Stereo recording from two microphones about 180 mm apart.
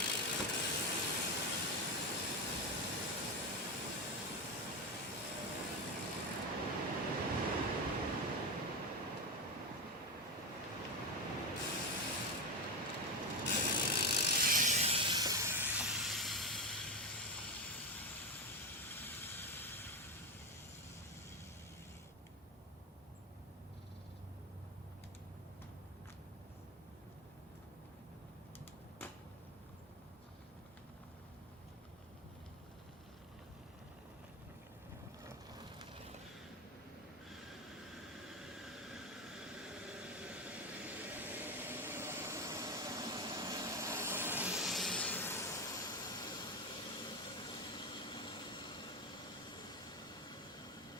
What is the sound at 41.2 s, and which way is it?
Vehicle, 10° right (ahead or behind).